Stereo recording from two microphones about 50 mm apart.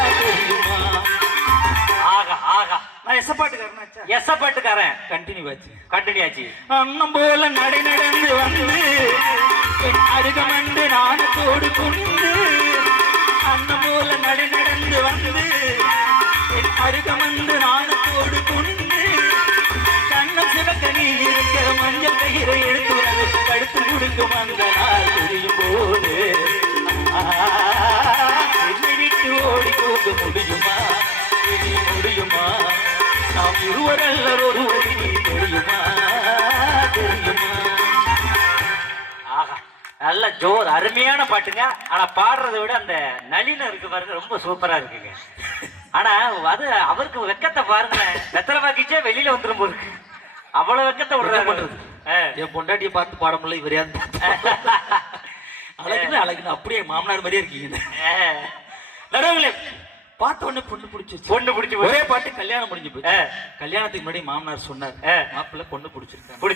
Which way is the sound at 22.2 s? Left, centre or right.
Left.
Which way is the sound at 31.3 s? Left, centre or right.
Right.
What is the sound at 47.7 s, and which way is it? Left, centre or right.
Speech, right.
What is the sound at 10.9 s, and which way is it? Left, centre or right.
Music, left.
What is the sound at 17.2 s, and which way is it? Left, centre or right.
Music, left.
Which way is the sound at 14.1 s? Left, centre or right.
Left.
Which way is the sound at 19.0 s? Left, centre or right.
Right.